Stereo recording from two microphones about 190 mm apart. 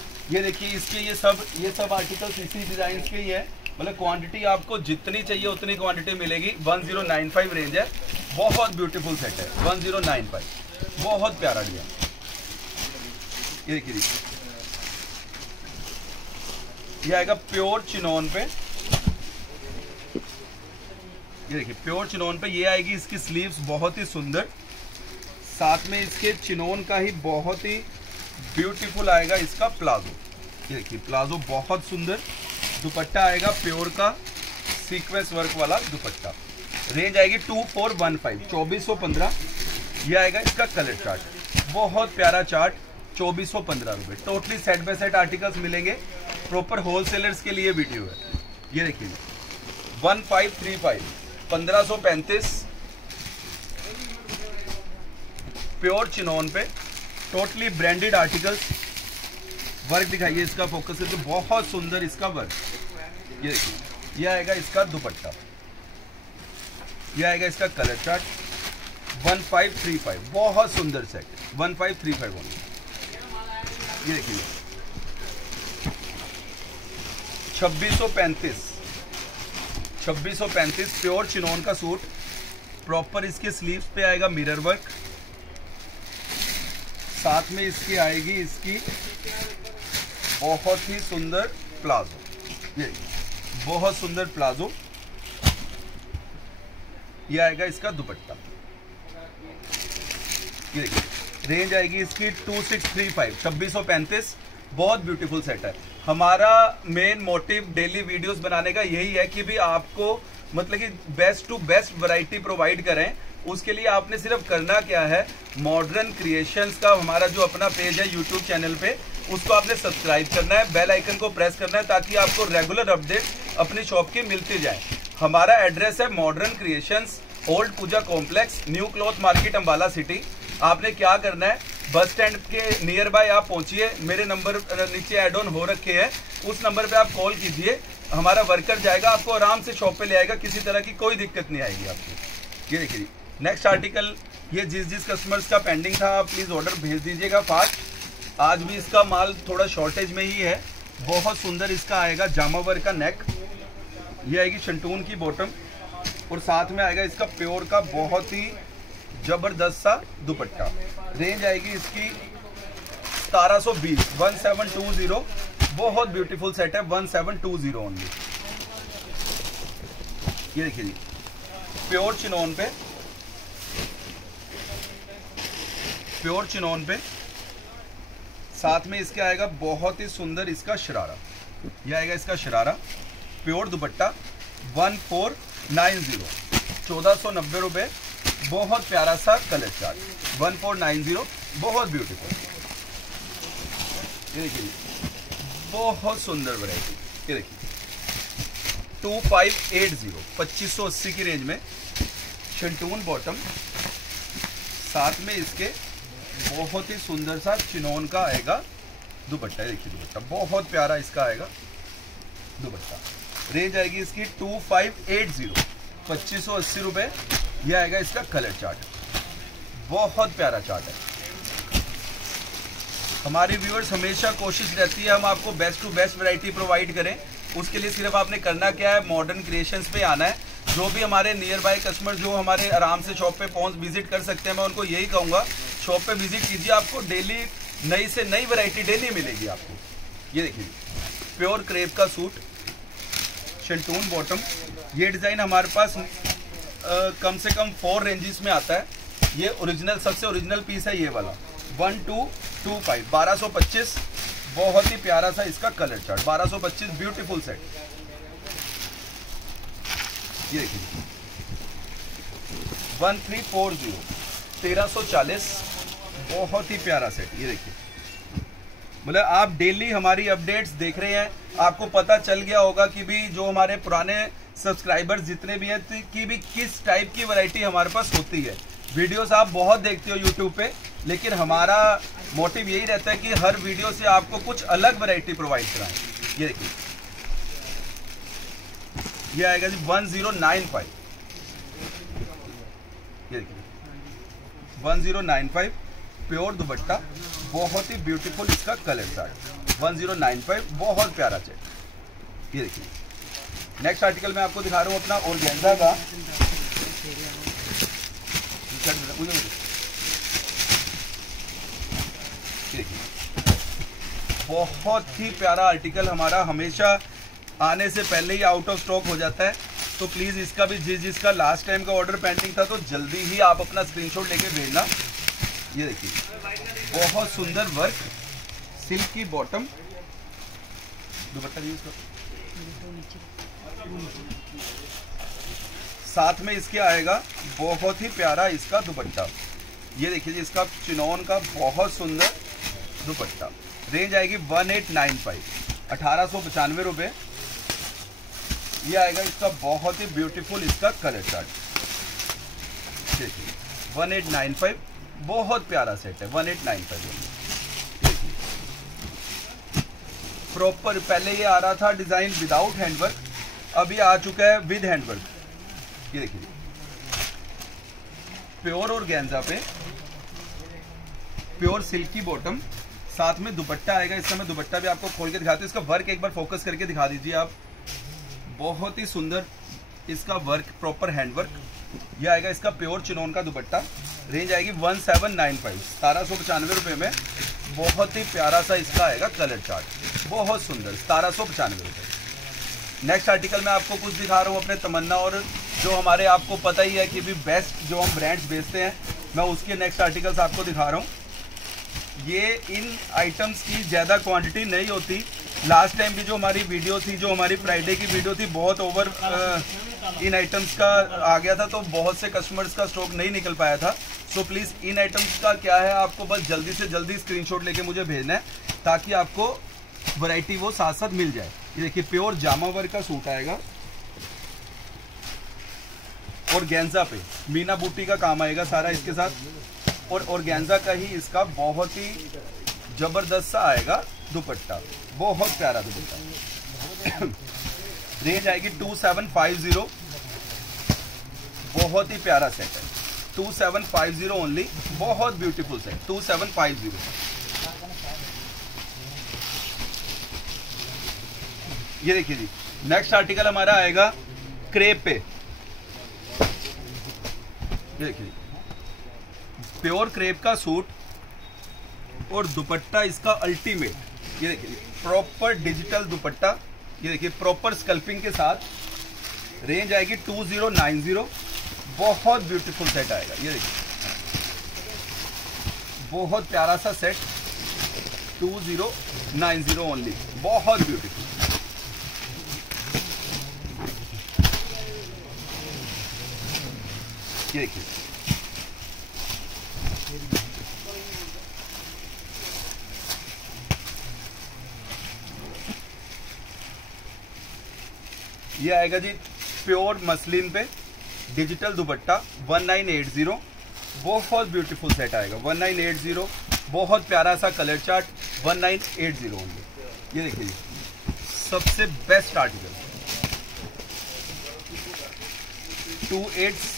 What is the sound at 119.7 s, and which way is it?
Speech, 5° right (ahead or behind).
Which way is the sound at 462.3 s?
10° right (ahead or behind).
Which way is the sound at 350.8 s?
10° right (ahead or behind).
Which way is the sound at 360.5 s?
15° right (ahead or behind).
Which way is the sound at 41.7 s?
5° right (ahead or behind).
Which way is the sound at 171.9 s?
10° right (ahead or behind).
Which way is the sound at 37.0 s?
5° right (ahead or behind).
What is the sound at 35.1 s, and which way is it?
Speech, 5° right (ahead or behind).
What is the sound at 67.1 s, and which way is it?
Speech, 5° right (ahead or behind).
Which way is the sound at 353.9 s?
10° right (ahead or behind).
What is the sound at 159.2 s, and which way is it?
Speech, 10° right (ahead or behind).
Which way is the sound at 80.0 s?
10° right (ahead or behind).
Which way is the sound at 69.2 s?
10° right (ahead or behind).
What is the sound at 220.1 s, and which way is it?
Speech, 10° right (ahead or behind).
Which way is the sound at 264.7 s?
5° right (ahead or behind).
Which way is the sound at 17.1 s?
5° right (ahead or behind).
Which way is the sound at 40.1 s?
10° right (ahead or behind).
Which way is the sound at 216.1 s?
20° right (ahead or behind).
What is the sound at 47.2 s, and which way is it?
Speech, 5° right (ahead or behind).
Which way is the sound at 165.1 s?
10° right (ahead or behind).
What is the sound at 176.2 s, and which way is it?
Speech, 5° right (ahead or behind).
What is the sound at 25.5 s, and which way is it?
Speech, 10° right (ahead or behind).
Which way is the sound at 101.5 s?
15° right (ahead or behind).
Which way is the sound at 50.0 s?
5° right (ahead or behind).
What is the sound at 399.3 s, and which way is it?
Speech, 5° right (ahead or behind).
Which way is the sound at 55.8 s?
5° right (ahead or behind).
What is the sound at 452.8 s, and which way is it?
Speech, 10° right (ahead or behind).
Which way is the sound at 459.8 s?
10° right (ahead or behind).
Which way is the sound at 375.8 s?
10° right (ahead or behind).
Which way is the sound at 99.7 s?
50° right (ahead or behind).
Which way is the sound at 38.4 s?
20° right (ahead or behind).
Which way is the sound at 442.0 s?
10° right (ahead or behind).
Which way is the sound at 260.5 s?
10° right (ahead or behind).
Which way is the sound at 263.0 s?
10° right (ahead or behind).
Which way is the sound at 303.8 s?
15° right (ahead or behind).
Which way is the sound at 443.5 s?
10° right (ahead or behind).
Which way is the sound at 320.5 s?
10° right (ahead or behind).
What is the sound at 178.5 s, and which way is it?
Speech, 5° right (ahead or behind).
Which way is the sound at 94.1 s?
5° right (ahead or behind).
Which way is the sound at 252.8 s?
5° right (ahead or behind).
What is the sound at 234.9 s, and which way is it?
Speech, 10° right (ahead or behind).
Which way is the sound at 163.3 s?
5° right (ahead or behind).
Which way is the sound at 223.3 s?
10° right (ahead or behind).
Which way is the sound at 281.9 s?
10° right (ahead or behind).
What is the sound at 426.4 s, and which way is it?
Speech, 10° right (ahead or behind).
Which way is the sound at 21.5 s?
5° right (ahead or behind).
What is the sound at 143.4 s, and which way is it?
Speech, 5° right (ahead or behind).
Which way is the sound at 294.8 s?
10° right (ahead or behind).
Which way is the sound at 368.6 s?
10° right (ahead or behind).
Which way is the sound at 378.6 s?
10° right (ahead or behind).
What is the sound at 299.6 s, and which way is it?
Speech, 15° right (ahead or behind).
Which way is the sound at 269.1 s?
10° right (ahead or behind).